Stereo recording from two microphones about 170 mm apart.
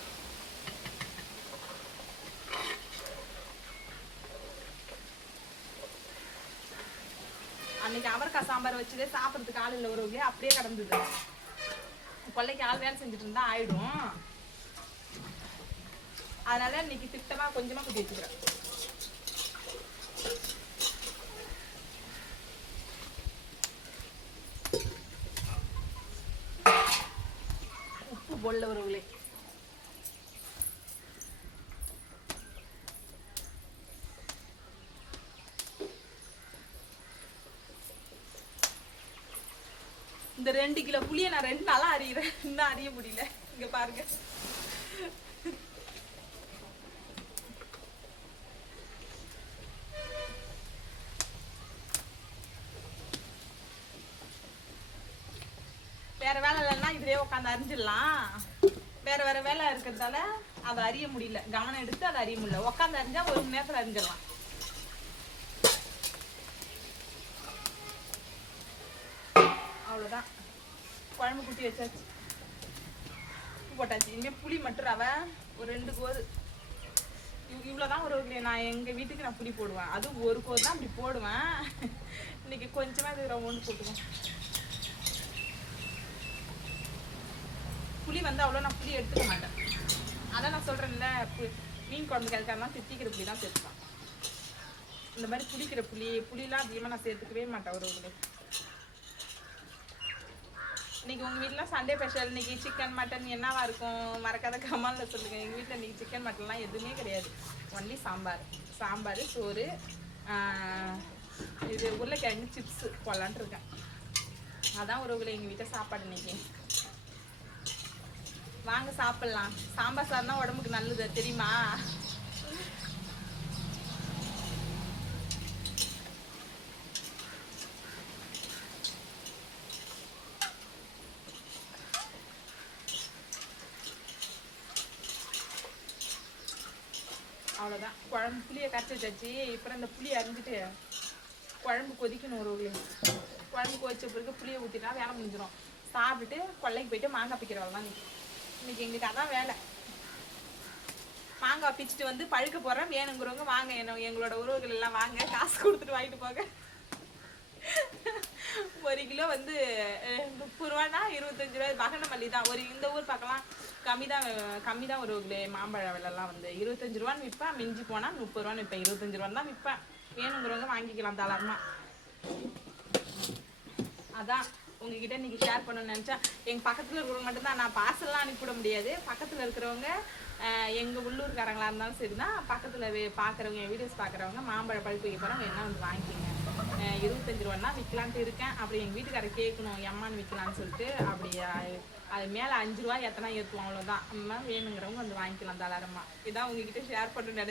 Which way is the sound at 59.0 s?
5° left (ahead or behind).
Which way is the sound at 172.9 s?
30° left (ahead or behind).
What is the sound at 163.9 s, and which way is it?
Speech, 5° left (ahead or behind).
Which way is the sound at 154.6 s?
5° left (ahead or behind).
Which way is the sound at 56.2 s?
Centre (ahead or behind).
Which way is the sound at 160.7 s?
5° left (ahead or behind).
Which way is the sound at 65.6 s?
20° left (ahead or behind).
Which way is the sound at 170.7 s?
5° left (ahead or behind).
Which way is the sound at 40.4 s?
Centre (ahead or behind).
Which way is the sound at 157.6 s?
5° left (ahead or behind).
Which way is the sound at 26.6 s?
10° left (ahead or behind).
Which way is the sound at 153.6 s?
5° left (ahead or behind).